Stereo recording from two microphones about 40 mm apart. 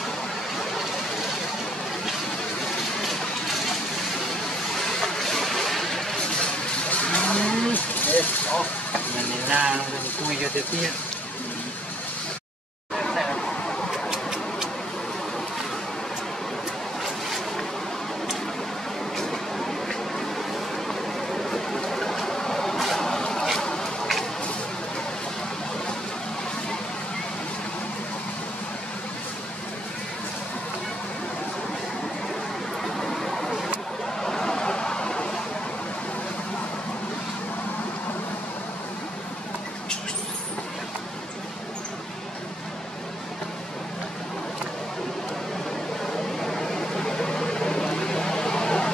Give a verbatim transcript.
Oh, nila kuya dito.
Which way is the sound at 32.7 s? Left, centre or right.
Centre.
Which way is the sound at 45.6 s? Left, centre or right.
Centre.